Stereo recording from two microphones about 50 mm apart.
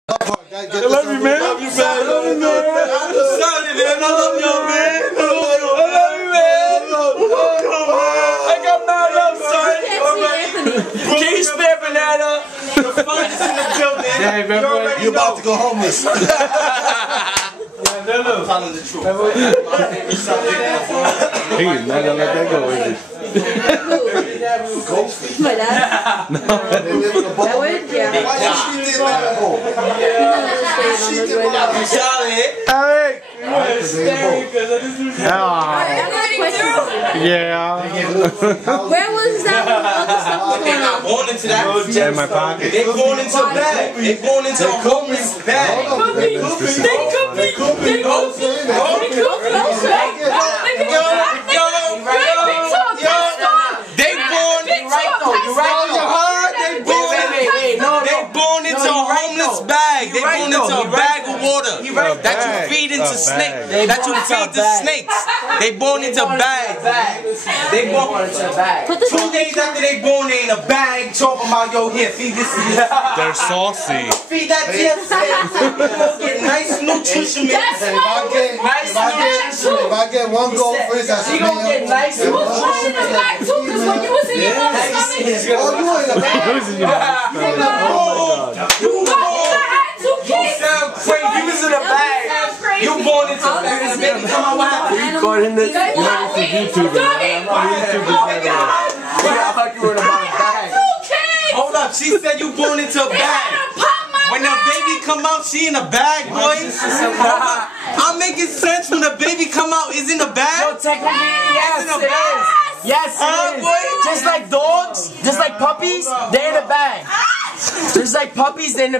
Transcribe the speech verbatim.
I love you, man. I love you, man. I love you, man. I'm sorry, man. I love y'all, man. I love you, man. I got mad up, son. Can you spare banana? The fun is in the building. Hey, remember, you're about to go homeless. Yeah, no, no. I'm telling the truth. My favorite subject. He is not gonna let that go, is it? My dad? No. That would? Yeah. Hey! Yeah. Where was that when all the stuff was going on? They're going into that. In my pocket. They're going into a bag. They're going into a homeless bag. They could be. They could be. They could be. They could be. They born into a bag of water that you feed into snakes. That you feed to snakes. They born into bags. They born into a bag. Two days after they born, they in a bag talking about, yo, here, feed this. They're saucy. Feed that to your snakes. Get nice nutrition. If I get, if I get, if I get one goldfish, that's me. You gonna get nice nutrition in the bag too, because when you was in your mom's stomach, oh, you in the bag. You sound crazy. You was in a bag. You born into a bag. Baby, come on, what happened? You caught in this. You know this is YouTube. I thought you were in a bag. Hold up. She said you born into a bag. When the baby come out, she in a bag, boy. I'm making sense when the baby come out. Is in a bag? No, technically, yes, in a bag. Yes, it is. Just like dogs, just like puppies, they're in a bag. Just like puppies, they're in a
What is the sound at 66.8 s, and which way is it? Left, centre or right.
A woman's voice, centre.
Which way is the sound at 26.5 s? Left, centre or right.
Centre.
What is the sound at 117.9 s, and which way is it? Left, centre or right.
Speech, left.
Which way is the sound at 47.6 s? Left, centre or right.
Centre.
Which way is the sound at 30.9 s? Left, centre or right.
Left.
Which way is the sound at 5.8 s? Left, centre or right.
Centre.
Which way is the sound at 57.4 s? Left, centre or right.
Centre.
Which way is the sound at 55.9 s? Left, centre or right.
Centre.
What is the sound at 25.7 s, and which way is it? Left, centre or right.
Speech, centre.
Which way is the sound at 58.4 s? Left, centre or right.
Centre.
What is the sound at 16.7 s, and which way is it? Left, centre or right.
A man's voice, centre.